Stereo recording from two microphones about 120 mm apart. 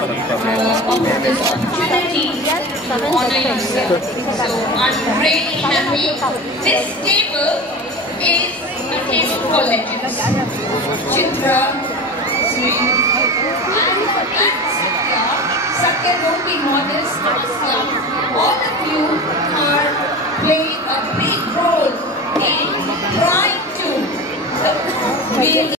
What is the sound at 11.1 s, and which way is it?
A woman's voice, 15° left (ahead or behind).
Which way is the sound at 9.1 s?
10° left (ahead or behind).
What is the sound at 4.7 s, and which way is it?
A woman's voice, 5° left (ahead or behind).